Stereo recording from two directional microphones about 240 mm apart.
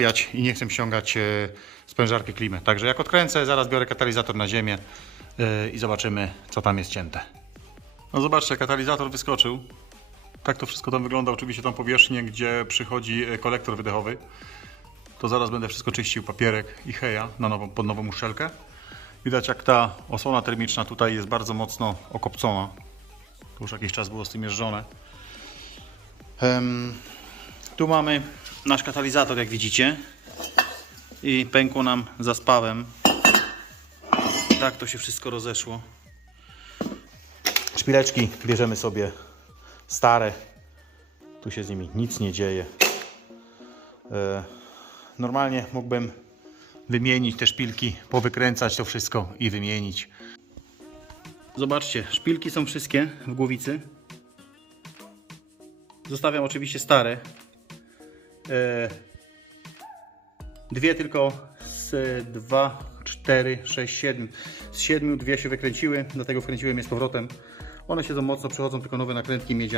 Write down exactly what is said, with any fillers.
i nie chcę ściągać sprężarki klimy. Także jak odkręcę, zaraz biorę katalizator na ziemię i zobaczymy, co tam jest cięte. No zobaczcie, katalizator wyskoczył. Tak to wszystko tam wygląda. Oczywiście tą powierzchnię, gdzie przychodzi kolektor wydechowy. To zaraz będę wszystko czyścił, papierek i heja na nową, pod nową muszelkę. Widać, jak ta osłona termiczna tutaj jest bardzo mocno okopcona. To już jakiś czas było z tym jeżdżone. Um, tu mamy nasz katalizator, jak widzicie. I pękło nam za spawem. Tak to się wszystko rozeszło. Szpileczki bierzemy sobie stare. Tu się z nimi nic nie dzieje. Normalnie mógłbym wymienić te szpilki, powykręcać to wszystko i wymienić. Zobaczcie, szpilki są wszystkie w głowicy. Zostawiam oczywiście stare. Dwie tylko z dwa, cztery, sześć, siedem. Z siedmiu dwie się wykręciły, dlatego wkręciłem je z powrotem. One siedzą mocno, przychodzą tylko nowe nakrętki miedziane.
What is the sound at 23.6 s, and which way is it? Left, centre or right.
Speech, centre.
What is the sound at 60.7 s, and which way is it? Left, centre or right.
Speech, centre.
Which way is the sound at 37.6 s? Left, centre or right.
Centre.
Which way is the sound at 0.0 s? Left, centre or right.
Centre.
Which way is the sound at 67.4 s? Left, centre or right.
Centre.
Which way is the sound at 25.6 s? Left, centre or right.
Left.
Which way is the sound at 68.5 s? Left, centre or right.
Centre.